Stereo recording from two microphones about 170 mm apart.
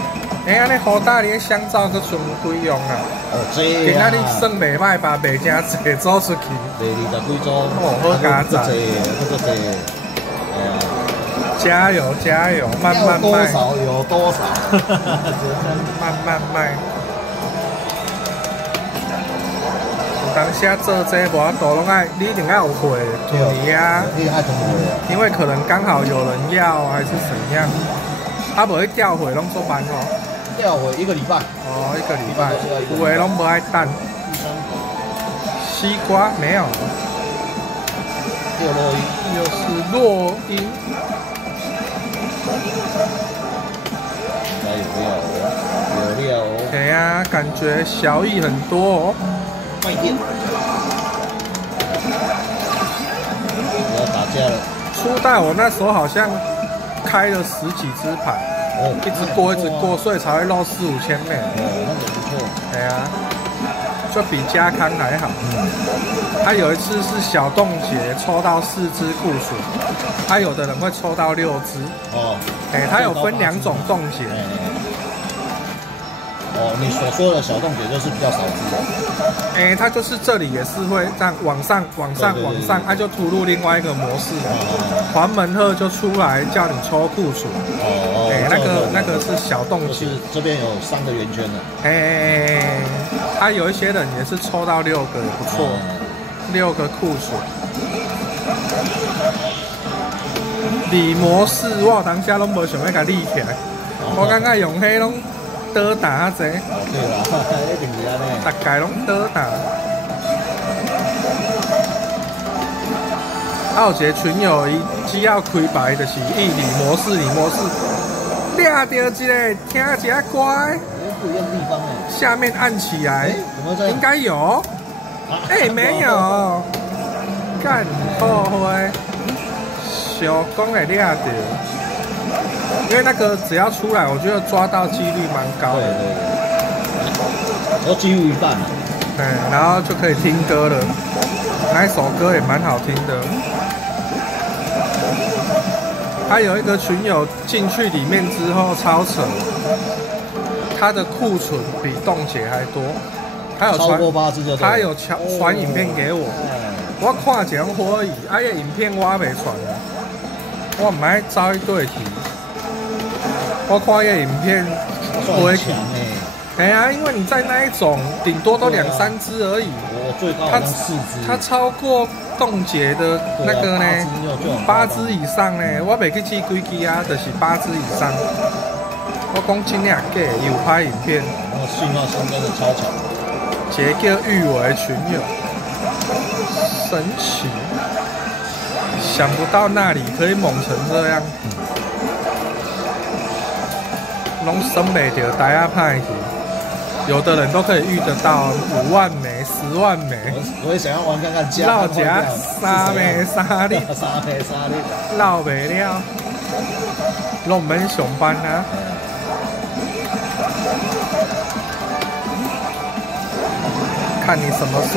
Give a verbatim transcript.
哎呀，那好大的香皂都全部几用啊？哦，这啊！今仔日算袂歹吧，卖真济做出去。卖二十几组。哦，好加赞。这这这，哎呀！加油加油，慢慢卖。多少有多少，慢慢卖。有当时做这无法度，拢爱你一定要有会提啊。你爱同会。因为可能刚好有人要，还是怎样。啊，无去调货拢做慢哦。调货一个礼拜。哦，一个礼拜。有诶拢无爱等。西瓜没有。又落音。又是落音。有料哦，有料哦。对呀，感觉小益很多哦。卖店。要打架了。初代我那时候好像。开了十几只盘，哦，一直过一直过，所以才会漏四五千枚。哦，那个不错。对啊，就比家康还好。嗯。他有一次是小冻结抽到四只固鼠，他有的人会抽到六只。哦。哎，他有分两种冻结。哦，你所说的小冻结就是比较少只的。哎，它就是这里也是会这样往上、往上、往上，它就突入另外一个模式了。环门鹤就出来叫你抽库存。哦，哎，那个那个是小冻结，这边有三个圆圈的。哎，它有一些人也是抽到六个，也不错，六个库存。理模式我当下拢无想要甲理起来，我感觉用迄种。倒打者，哦对啦，一定是安尼。大概拢倒打。啊，有一个群友伊只要开牌就是一理模式，理模式，抓到一个听一下歌，不一样地方哎。下面按起来，应该有。哎，没有。干后悔，小讲会抓到。因为那个只要出来，我觉得抓到几率蛮高的。对对对，都几乎一半了。对，然后就可以听歌了。那一首歌也蛮好听的。还有一个群友进去里面之后超扯，他的库存比冻结还多。他有传，他有传传影片给我，我看一下可以，啊，个影片我未传啊，我唔爱找一对去。我看个影片不会强哎，哎呀，因为你在那一种顶多都两三只而已，我最高四只，它超过冻结的那个呢，八只以上呢，我袂去记几支啊，就是八只以上。我讲真正假，有拍影片，然后信号声真的超强，这叫誉为群友，神奇，想不到那里可以猛成这样。拢省袂着，大家派去，有的人都可以遇得到五万枚、十万枚。我我也想要玩看看加。绕夹三枚三粒，三枚三粒，绕袂了。拢免上班啊。看你什么时候。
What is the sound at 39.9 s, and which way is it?
Speech, 20° left (ahead or behind).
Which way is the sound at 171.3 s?
35° left (ahead or behind).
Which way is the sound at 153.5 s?
30° left (ahead or behind).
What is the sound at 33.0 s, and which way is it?
Speech, 20° left (ahead or behind).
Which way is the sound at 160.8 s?
20° left (ahead or behind).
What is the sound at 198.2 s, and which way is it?
Speech, 20° left (ahead or behind).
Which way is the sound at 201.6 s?
30° left (ahead or behind).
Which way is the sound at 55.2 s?
20° left (ahead or behind).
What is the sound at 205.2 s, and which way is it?
Speech, 25° left (ahead or behind).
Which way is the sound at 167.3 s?
30° left (ahead or behind).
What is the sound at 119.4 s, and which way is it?
Speech, 20° left (ahead or behind).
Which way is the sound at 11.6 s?
20° left (ahead or behind).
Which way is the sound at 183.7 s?
25° left (ahead or behind).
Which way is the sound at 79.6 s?
20° left (ahead or behind).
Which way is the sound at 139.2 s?
20° left (ahead or behind).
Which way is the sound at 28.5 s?
20° left (ahead or behind).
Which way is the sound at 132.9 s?
20° left (ahead or behind).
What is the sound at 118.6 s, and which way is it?
Speech, 20° left (ahead or behind).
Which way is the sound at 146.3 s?
20° left (ahead or behind).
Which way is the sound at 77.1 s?
35° left (ahead or behind).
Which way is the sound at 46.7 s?
20° left (ahead or behind).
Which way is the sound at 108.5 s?
25° left (ahead or behind).